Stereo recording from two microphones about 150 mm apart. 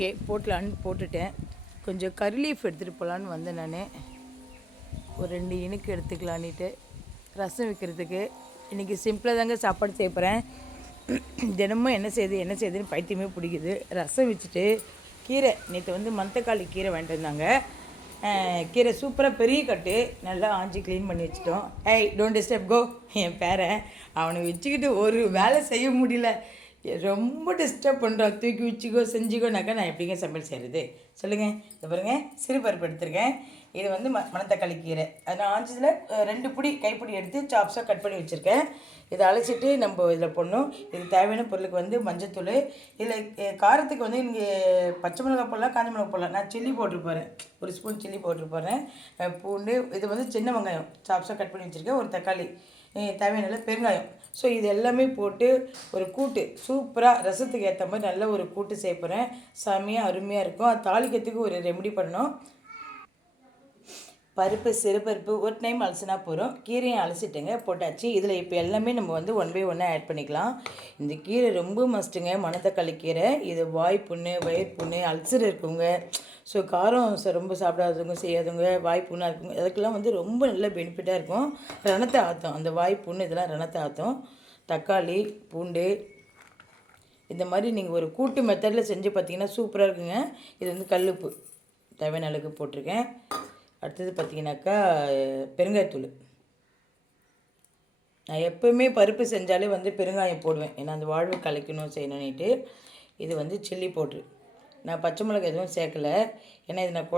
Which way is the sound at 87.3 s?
Centre (ahead or behind).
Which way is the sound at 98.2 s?
Centre (ahead or behind).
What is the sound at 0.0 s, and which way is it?
A woman's voice, 5° left (ahead or behind).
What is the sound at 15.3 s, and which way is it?
A woman's voice, 15° right (ahead or behind).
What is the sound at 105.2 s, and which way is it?
Speech, centre (ahead or behind).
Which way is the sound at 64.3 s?
Centre (ahead or behind).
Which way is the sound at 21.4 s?
20° right (ahead or behind).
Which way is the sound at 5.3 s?
Centre (ahead or behind).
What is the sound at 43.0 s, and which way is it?
A woman's voice, centre (ahead or behind).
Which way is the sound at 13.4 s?
10° right (ahead or behind).